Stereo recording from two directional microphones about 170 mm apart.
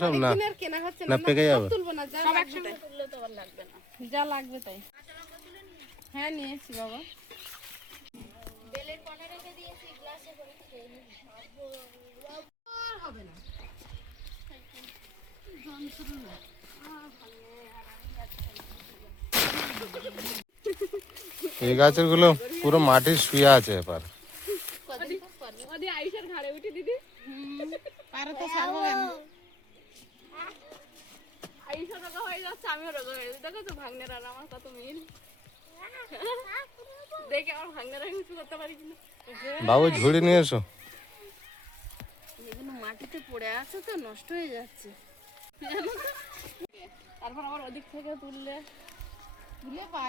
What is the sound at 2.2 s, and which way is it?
Speech, 80° right.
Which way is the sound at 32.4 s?
10° left (ahead or behind).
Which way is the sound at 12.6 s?
45° right (ahead or behind).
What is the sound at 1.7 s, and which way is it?
Speech, 50° right (ahead or behind).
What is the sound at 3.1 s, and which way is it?
Speech, 65° right (ahead or behind).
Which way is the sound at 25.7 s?
30° left (ahead or behind).